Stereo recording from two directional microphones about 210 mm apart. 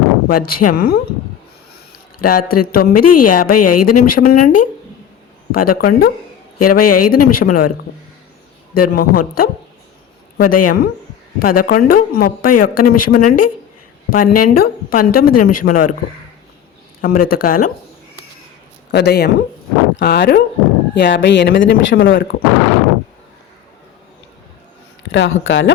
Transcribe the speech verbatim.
వర్జ్యం రాత్రి తొమ్మిది యాభై ఐదు నిమిషముల నుండి పదకొండు ఇరవై ఐదు నిమిషముల వరకు. దుర్ముహూర్తం ఉదయం పదకొండు ముప్పై ఒక్క నిమిషము నుండి పన్నెండు పంతొమ్మిది నిమిషముల వరకు. అమృతకాలం ఉదయం ఆరు యాభై ఎనిమిది నిమిషముల వరకు. రాహుకాలం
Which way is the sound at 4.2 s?
60° left (ahead or behind).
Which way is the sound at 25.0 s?
60° left (ahead or behind).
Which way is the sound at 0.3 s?
45° left (ahead or behind).